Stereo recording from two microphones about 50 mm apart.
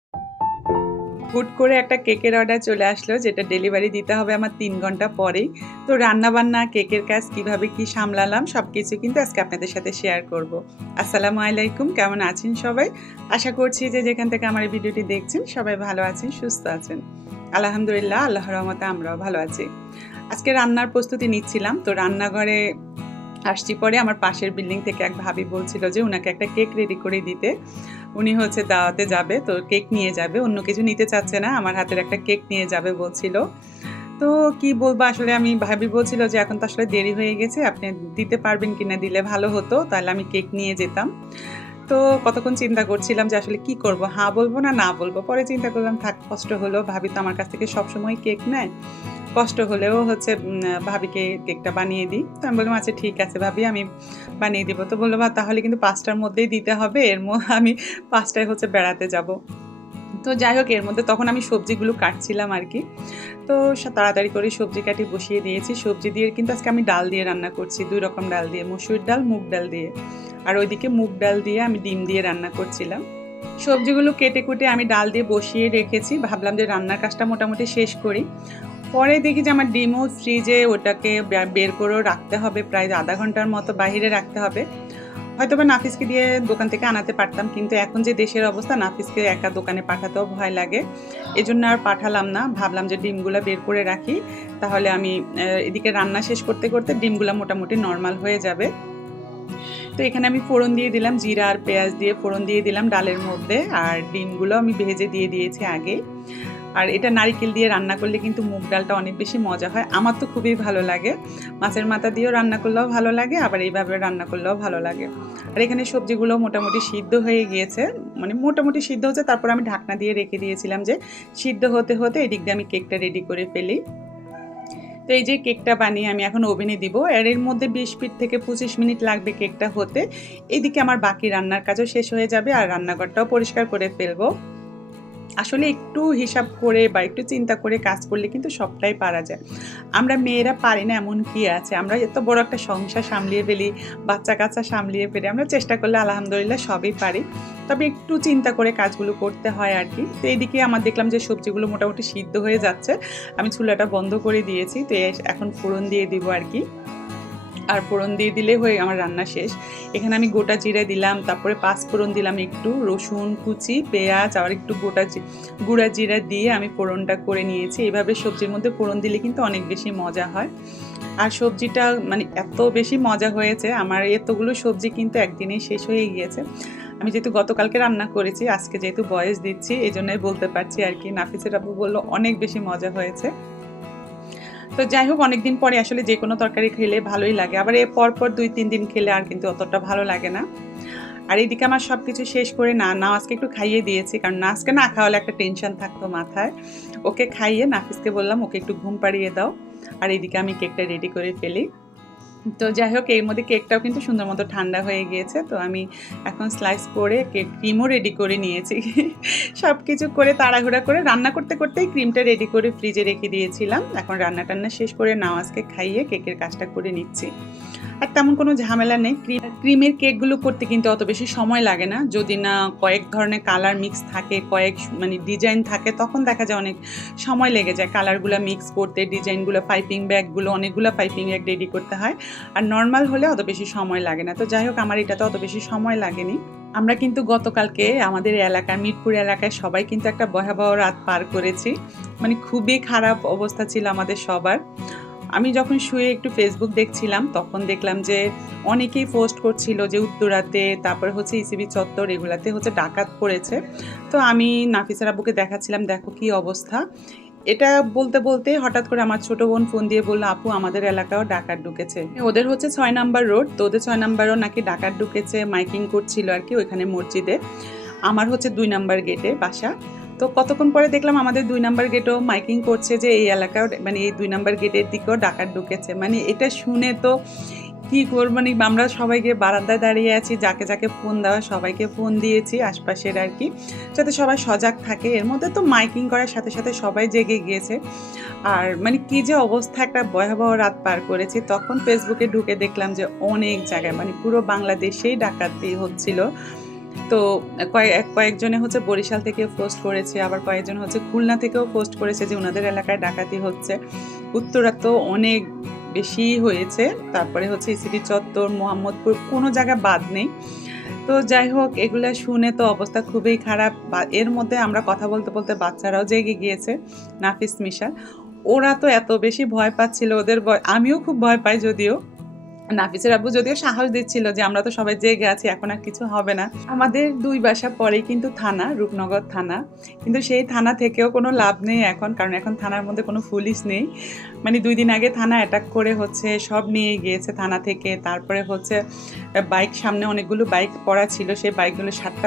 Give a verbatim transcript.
হুট করে একটা কেকের অর্ডার চলে আসলো, যেটা ডেলিভারি দিতে হবে আমার তিন ঘন্টা পরেই। তো রান্নাবান্না, কেকের কাজ কিভাবে কি সামলালাম সব কিছু কিন্তু আজকে আপনাদের সাথে শেয়ার করব। আসসালামু আলাইকুম, কেমন আছেন সবাই? আশা করছি যে যেখান থেকে আমার এই ভিডিওটি দেখছেন সবাই ভালো আছেন, সুস্থ আছেন। আলহামদুলিল্লাহ, আল্লাহর রহমতে আমরাও ভালো আছি। আজকে রান্নার প্রস্তুতি নিচ্ছিলাম, তো রান্নাঘরে আসছি পরে আমার পাশের বিল্ডিং থেকে এক ভাবি বলছিল যে ওনাকে একটা কেক রেডি করে দিতে। উনি হচ্ছে দাওয়াতে যাবে, তো কেক নিয়ে যাবে, অন্য কিছু নিতে চাচ্ছে না, আমার হাতের একটা কেক নিয়ে যাবে বলছিল। তো কি বলবো, আসলে আমি ভাবি বলছিল যে এখন তো আসলে দেরি হয়ে গেছে, আপনি দিতে পারবেন কিনা, দিলে ভালো হতো, তাহলে আমি কেক নিয়ে যেতাম। তো কতক্ষণ চিন্তা করছিলাম যে আসলে কি করব, হ্যাঁ বলবো না না বলবো। পরে চিন্তা করলাম থাক, কষ্ট হলো, ভাবি তো আমার কাছ থেকে সবসময় কেক নেয়, কষ্ট হলেও হচ্ছে ভাবিকে কেকটা বানিয়ে দিই। তো আমি বললাম আচ্ছা ঠিক আছে ভাবি, আমি বানিয়ে দিব। তো বললো বা তাহলে কিন্তু পাঁচটার মধ্যেই দিতে হবে, এর মধ্যে আমি পাঁচটায় হচ্ছে বেড়াতে যাব। তো যাই হোক, এর মধ্যে তখন আমি সবজিগুলো কাটছিলাম আর কি। তো তাড়াতাড়ি করে সবজি কাটি বসিয়ে দিয়েছি। সবজি দিয়ে কিন্তু আজকে আমি ডাল দিয়ে রান্না করছি, দুই রকম ডাল দিয়ে, মসুর ডাল, মুগ ডাল দিয়ে। আর ওইদিকে মুগ ডাল দিয়ে আমি ডিম দিয়ে রান্না করছিলাম। সবজিগুলো কেটে কুটে আমি ডাল দিয়ে বসিয়ে রেখেছি, ভাবলাম যে রান্নার কাজটা মোটামুটি শেষ করি। পরে দেখি যে আমার ডিমও ফ্রিজে, ওটাকে বের করেও রাখতে হবে, প্রায় আধা ঘন্টার মতো বাহিরে রাখতে হবে। হয়তো বা নাফিসকে দিয়ে দোকান থেকে আনাতে পারতাম, কিন্তু এখন যে দেশের অবস্থা, নাফিসকে একা দোকানে পাঠাতেও ভয় লাগে, এই জন্য আর পাঠালাম না। ভাবলাম যে ডিমগুলো বের করে রাখি, তাহলে আমি এদিকে রান্না শেষ করতে করতে ডিমগুলো মোটামুটি নর্মাল হয়ে যাবে। তো এখানে আমি ফোড়ন দিয়ে দিলাম, জিরা আর পেঁয়াজ দিয়ে ফোড়ন দিয়ে দিলাম ডালের মধ্যে, আর ডিমগুলো আমি ভেজে দিয়ে দিয়েছি আগে। আর এটা নারিকেল দিয়ে রান্না করলে কিন্তু মুগ ডালটা অনেক বেশি মজা হয়, আমার তো খুবই ভালো লাগে। মাছের মাথা দিয়েও রান্না করলেও ভালো লাগে, আবার এইভাবে রান্না করলেও ভালো লাগে। আর এখানে সবজিগুলো মোটামুটি সিদ্ধ হয়ে গিয়েছে, মানে মোটামুটি সিদ্ধ হচ্ছে, তারপর আমি ঢাকনা দিয়ে রেখে দিয়েছিলাম যে সিদ্ধ হতে হতে এদিক দিয়ে আমি কেকটা রেডি করে ফেলি। তো এই যে কেকটা বানিয়ে আমি এখন ওভেনে দিব, আর এর মধ্যে বিশ মিনিট থেকে পঁচিশ মিনিট লাগবে কেকটা হতে। এইদিকে আমার বাকি রান্নার কাজও শেষ হয়ে যাবে, আর রান্নাঘরটাও পরিষ্কার করে ফেলবো। আসলে একটু হিসাব করে বা একটু চিন্তা করে কাজ করলে কিন্তু সবটাই পারা যায়। আমরা মেয়েরা পারি না এমন কি আছে, আমরা এত বড় একটা সংসার সামলিয়ে ফেলি, বাচ্চা কাচ্চা সামলিয়ে ফেলি, আমরা চেষ্টা করলে আলহামদুলিল্লাহ সবই পারি, তবে একটু চিন্তা করে কাজগুলো করতে হয় আর কি। তো এইদিকে আমার দেখলাম যে সবজিগুলো মোটামুটি সিদ্ধ হয়ে যাচ্ছে, আমি চুলাটা বন্ধ করে দিয়েছি। তো এখন ফোড়ন দিয়ে দিব আর কি, আর ফোড়ন দিয়ে দিলে হয়ে আমার রান্না শেষ। এখানে আমি গোটা জিরে দিলাম, তারপরে পাঁচ ফোড়ন দিলাম, একটু রসুন কুচি, পেঁয়াজ, আর একটু গোটা গুঁড়া জিরা দিয়ে আমি ফোড়নটা করে নিয়েছি। এইভাবে সবজির মধ্যে ফোড়ন দিলে কিন্তু অনেক বেশি মজা হয়। আর সবজিটা মানে এত বেশি মজা হয়েছে, আমার এতগুলো সবজি কিন্তু একদিনেই শেষ হয়ে গিয়েছে। আমি যেহেতু গতকালকে রান্না করেছি, আজকে যেহেতু ভয়েস দিচ্ছি এই জন্যই বলতে পারছি আর কি। নাফিসের আপু বললো অনেক বেশি মজা হয়েছে। তো যাই হোক অনেকদিন পরে আসলে যে কোনো তরকারি খেলে ভালোই লাগে, আবার এর পরপর দুই তিন দিন খেলে আর কিন্তু অতটা ভালো লাগে না। আর এইদিকে আমার সব কিছু শেষ করে না নাওয়াজকে একটু খাইয়ে দিয়েছি, কারণ নাজকে না খাওয়ালে একটা টেনশন থাকতো মাথায়। ওকে খাইয়ে নাফিসকে বললাম ওকে একটু ঘুম পাড়িয়ে দাও, আর এইদিকে আমি কেকটা রেডি করে ফেলি। তো যাই হোক এর মধ্যে কেকটাও কিন্তু সুন্দর মতো ঠান্ডা হয়ে গিয়েছে। তো আমি এখন স্লাইস করে কেক ক্রিমও রেডি করে নিয়েছি। সব কিছু করে তাড়াহুড়া করে রান্না করতে করতেই ক্রিমটা রেডি করে ফ্রিজে রেখে দিয়েছিলাম। এখন রান্না টান্না শেষ করে নাওয়াজকে খাইয়ে কেকের কাজটা করে নিচ্ছি। আর তেমন কোনো ঝামেলা নেই, ক্রিম ক্রিমের কেকগুলো করতে কিন্তু অত বেশি সময় লাগে না, যদি না কয়েক ধরনের কালার মিক্স থাকে, কয়েক মানে ডিজাইন থাকে, তখন দেখা যায় অনেক সময় লেগে যায় কালারগুলো মিক্স করতে, ডিজাইনগুলো পাইপিং ব্যাগগুলো অনেকগুলো পাইপিং ব্যাগ রেডি করতে হয়। আর নর্মাল হলে অত বেশি সময় লাগে না। তো যাই হোক আমার এটাতে অত বেশি সময় লাগেনি। আমরা কিন্তু গতকালকে আমাদের এলাকার মিরপুর এলাকায় সবাই কিন্তু একটা ভয়াবহ রাত পার করেছি, মানে খুবই খারাপ অবস্থা ছিল আমাদের সবার। আমি যখন শুয়ে একটু ফেসবুক দেখছিলাম তখন দেখলাম যে অনেকেই পোস্ট করছিল যে উত্তরাতে, তারপরে হচ্ছে ইসিবি চত্বর, এগুলাতে হচ্ছে ডাকাত পড়েছে। তো আমি নাফিসার আব্বুকে দেখাচ্ছিলাম দেখো কি অবস্থা। এটা বলতে বলতে হঠাৎ করে আমার ছোটো বোন ফোন দিয়ে বললো আপু আমাদের এলাকাও ডাকাত ঢুকেছে। ওদের হচ্ছে ছয় নাম্বার রোড, তো ওদের ছয় নাম্বারও নাকি ডাকাত ঢুকেছে, মাইকিং করছিল আর কি ওইখানে মসজিদে। আমার হচ্ছে দুই নাম্বার গেটে বাসা। তো কতক্ষণ পরে দেখলাম আমাদের দুই নাম্বার গেটও মাইকিং করছে যে এই এলাকাও মানে এই দুই নাম্বার গেটের দিকেও ডাকাত ঢুকেছে। মানে এটা শুনে তো কী করব, মানে আমরা সবাইকে বারান্দায় দাঁড়িয়ে আছি, যাকে যাকে ফোন দেওয়া সবাইকে ফোন দিয়েছি আশপাশের আর কি, যাতে সবাই সজাগ থাকে। এর মধ্যে তো মাইকিং করার সাথে সাথে সবাই জেগে গিয়েছে। আর মানে কী যে অবস্থা, একটা ভয়াবহ রাত পার করেছি। তখন ফেসবুকে ঢুকে দেখলাম যে অনেক জায়গায় মানে পুরো বাংলাদেশেই ডাকাতি হচ্ছিল। তো কয়েক কয়েকজনে হচ্ছে বরিশাল থেকে পোস্ট করেছে, আবার কয়েকজন হচ্ছে খুলনা থেকেও পোস্ট করেছে যে ওনাদের এলাকায় ডাকাতি হচ্ছে। উত্তরা তো অনেক বেশি হয়েছে, তারপরে হচ্ছে ইসিবি চত্বর, মোহাম্মদপুর, কোনো জায়গা বাদ নেই। তো যাই হোক এগুলো শুনে তো অবস্থা খুবই খারাপ। এর মধ্যে আমরা কথা বলতে বলতে বাচ্চারাও জেগে গিয়েছে, নাফিস মিশা, ওরা তো এত বেশি ভয় পাচ্ছিল, ওদের ভয় আমিও খুব ভয় পাই। যদিও নাফিসের আব্বু যদিও সাহস দিচ্ছিল যে আমরা তো সবাই জেগে আছি, এখন আর কিছু হবে না। আমাদের দুই বাসা পরেই কিন্তু থানা, রূপনগর থানা, কিন্তু সেই থানা থেকেও কোনো লাভ নেই এখন, কারণ এখন থানার মধ্যে কোনো পুলিশ নেই। মানে দুই দিন আগে থানা অ্যাটাক করে হচ্ছে সব নিয়ে গিয়েছে থানা থেকে। তারপরে হচ্ছে বাইক, সামনে অনেকগুলো বাইক পড়া ছিল, সেই বাইকগুলো সাতটা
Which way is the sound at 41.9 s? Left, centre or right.
Centre.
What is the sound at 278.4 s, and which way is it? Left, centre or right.
Speech, centre.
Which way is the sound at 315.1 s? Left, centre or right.
Centre.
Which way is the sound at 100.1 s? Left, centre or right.
Left.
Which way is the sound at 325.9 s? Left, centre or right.
Centre.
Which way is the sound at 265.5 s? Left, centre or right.
Centre.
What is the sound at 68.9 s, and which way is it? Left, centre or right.
Speech, centre.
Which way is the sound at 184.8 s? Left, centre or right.
Centre.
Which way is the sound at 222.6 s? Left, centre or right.
Centre.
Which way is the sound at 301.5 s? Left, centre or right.
Centre.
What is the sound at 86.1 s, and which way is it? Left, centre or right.
Speech, centre.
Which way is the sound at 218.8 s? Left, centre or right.
Centre.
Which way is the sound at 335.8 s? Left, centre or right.
Left.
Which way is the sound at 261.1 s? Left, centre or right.
Centre.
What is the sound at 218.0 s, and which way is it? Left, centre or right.
Speech, centre.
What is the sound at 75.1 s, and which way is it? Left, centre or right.
Speech, left.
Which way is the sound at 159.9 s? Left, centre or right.
Centre.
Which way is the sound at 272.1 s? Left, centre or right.
Centre.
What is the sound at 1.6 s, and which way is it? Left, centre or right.
A woman's voice, centre.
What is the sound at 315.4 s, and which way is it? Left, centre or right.
Speech, centre.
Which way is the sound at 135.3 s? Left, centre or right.
Centre.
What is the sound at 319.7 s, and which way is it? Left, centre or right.
A woman's voice, centre.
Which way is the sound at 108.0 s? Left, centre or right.
Left.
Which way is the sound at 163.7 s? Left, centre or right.
Centre.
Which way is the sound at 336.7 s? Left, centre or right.
Centre.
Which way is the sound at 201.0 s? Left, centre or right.
Centre.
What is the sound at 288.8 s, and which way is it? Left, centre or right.
Speech, centre.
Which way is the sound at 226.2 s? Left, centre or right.
Centre.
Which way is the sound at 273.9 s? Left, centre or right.
Centre.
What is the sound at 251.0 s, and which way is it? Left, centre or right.
Speech, centre.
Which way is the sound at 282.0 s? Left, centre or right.
Centre.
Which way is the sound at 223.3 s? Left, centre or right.
Centre.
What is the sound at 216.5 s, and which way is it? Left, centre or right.
Speech, centre.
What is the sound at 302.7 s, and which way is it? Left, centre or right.
Speech, centre.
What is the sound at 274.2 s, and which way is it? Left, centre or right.
Speech, left.